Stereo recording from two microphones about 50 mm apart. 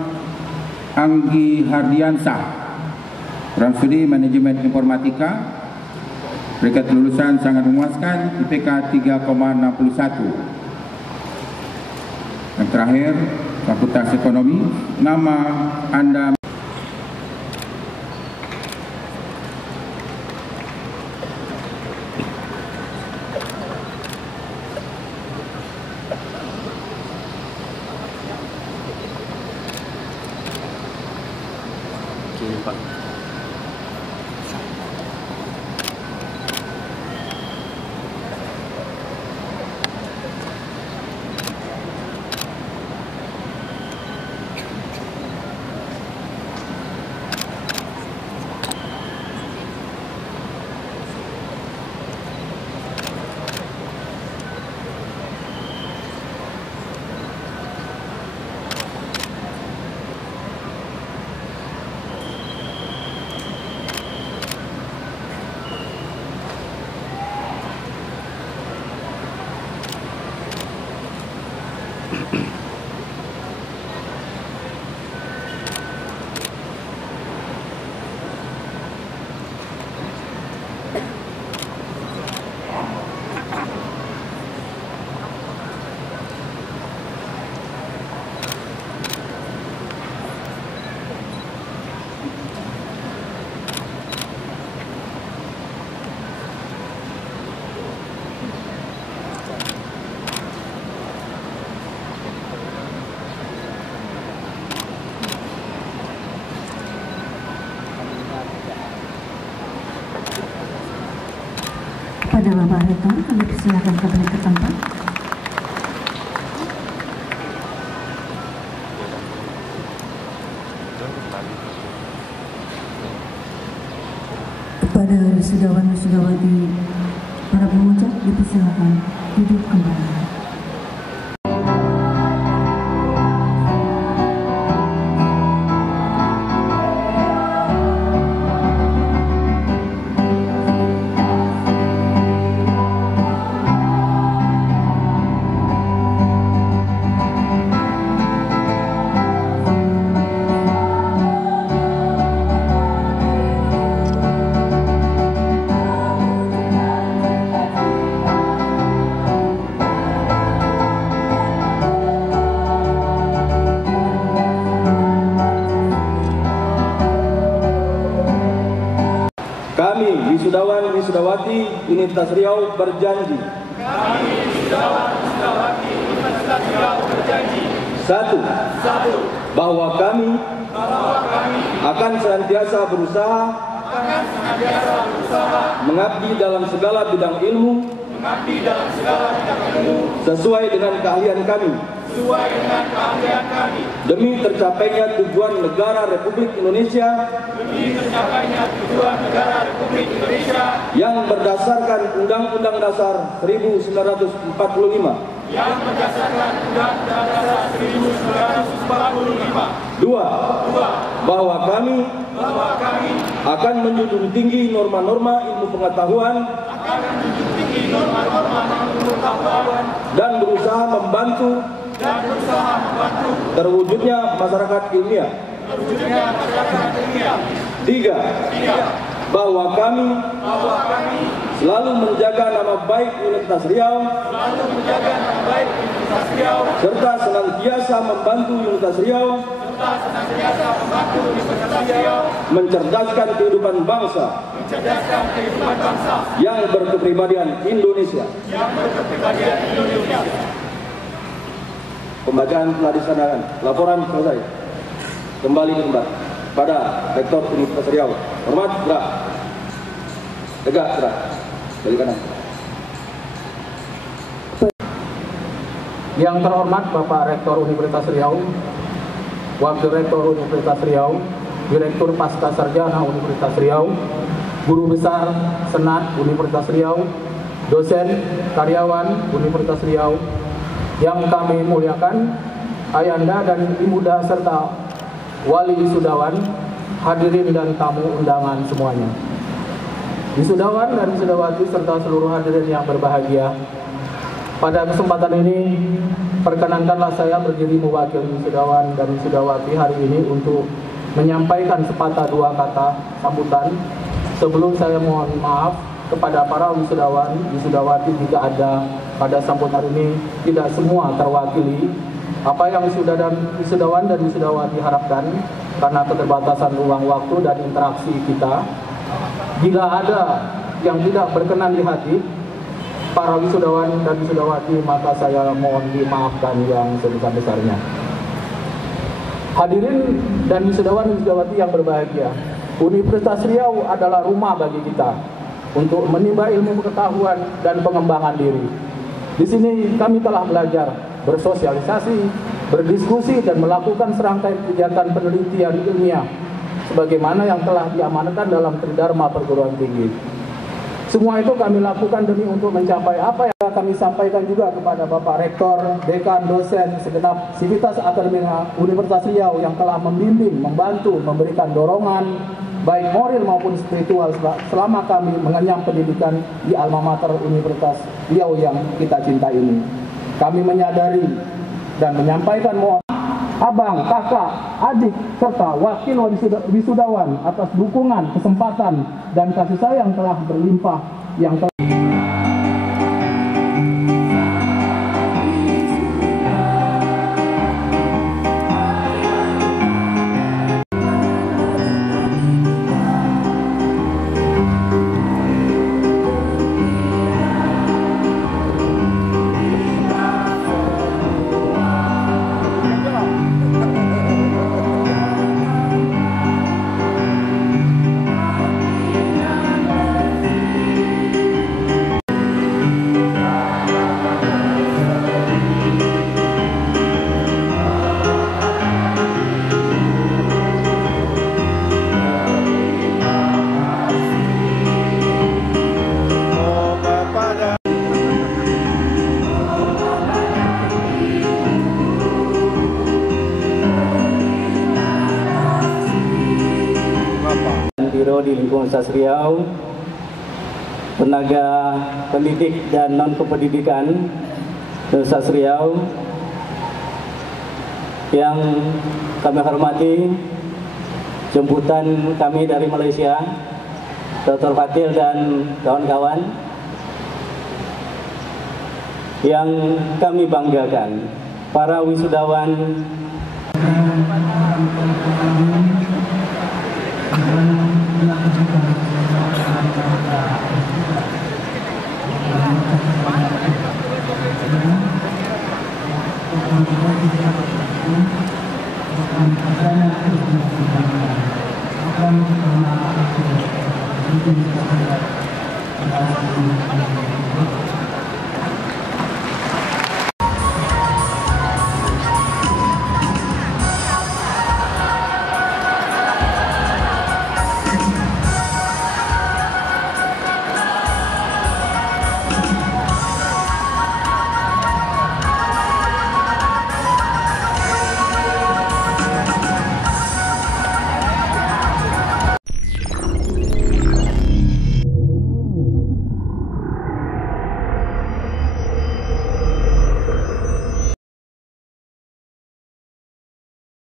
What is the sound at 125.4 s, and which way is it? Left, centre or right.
A woman's voice, left.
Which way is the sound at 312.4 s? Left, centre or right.
Right.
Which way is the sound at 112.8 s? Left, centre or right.
Left.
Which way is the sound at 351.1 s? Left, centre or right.
Right.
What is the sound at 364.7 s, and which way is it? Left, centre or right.
A man's voice, right.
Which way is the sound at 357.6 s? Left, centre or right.
Right.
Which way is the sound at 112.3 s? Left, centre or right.
Centre.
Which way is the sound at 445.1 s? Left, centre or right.
Right.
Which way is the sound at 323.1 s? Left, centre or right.
Right.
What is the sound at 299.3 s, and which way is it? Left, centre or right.
A man's voice, right.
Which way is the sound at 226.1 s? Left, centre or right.
Centre.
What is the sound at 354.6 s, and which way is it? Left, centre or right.
A man's voice, right.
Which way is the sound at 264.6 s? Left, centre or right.
Left.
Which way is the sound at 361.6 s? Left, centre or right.
Right.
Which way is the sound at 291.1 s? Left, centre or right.
Right.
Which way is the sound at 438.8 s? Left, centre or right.
Right.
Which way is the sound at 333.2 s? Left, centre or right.
Right.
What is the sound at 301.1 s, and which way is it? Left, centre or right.
A man's voice, right.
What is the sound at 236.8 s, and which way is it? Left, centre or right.
Speech, left.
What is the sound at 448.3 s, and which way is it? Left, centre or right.
A man's voice, right.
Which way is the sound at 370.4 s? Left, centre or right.
Right.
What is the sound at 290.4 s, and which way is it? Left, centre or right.
A man's voice, right.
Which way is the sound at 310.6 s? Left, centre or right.
Right.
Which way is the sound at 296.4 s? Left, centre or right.
Right.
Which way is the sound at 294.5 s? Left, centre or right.
Right.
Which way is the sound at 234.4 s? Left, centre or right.
Centre.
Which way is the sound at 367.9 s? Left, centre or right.
Right.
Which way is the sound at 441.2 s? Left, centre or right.
Right.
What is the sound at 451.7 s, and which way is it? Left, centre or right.
A man's voice, right.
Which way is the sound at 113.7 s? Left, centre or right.
Centre.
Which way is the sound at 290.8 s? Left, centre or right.
Right.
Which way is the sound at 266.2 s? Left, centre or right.
Right.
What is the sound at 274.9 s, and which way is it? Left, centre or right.
A man's voice, right.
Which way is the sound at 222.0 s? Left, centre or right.
Centre.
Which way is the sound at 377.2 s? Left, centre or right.
Right.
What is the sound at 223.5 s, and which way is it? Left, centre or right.
Speech, left.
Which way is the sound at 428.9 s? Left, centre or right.
Right.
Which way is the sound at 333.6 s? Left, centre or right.
Right.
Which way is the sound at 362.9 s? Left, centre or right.
Right.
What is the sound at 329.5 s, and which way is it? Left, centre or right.
A man's voice, right.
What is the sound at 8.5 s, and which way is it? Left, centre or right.
A man's voice, centre.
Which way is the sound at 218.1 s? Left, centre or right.
Centre.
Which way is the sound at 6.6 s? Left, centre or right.
Centre.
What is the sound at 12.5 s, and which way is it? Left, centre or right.
A man's voice, centre.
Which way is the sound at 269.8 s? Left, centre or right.
Right.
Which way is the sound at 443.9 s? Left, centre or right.
Right.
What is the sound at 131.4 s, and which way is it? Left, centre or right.
Music, left.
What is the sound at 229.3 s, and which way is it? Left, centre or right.
Speech, left.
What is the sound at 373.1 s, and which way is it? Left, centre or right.
A man's voice, centre.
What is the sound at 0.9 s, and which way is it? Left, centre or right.
A man's voice, left.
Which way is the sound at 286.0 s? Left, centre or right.
Right.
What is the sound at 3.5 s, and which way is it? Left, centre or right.
A man's voice, left.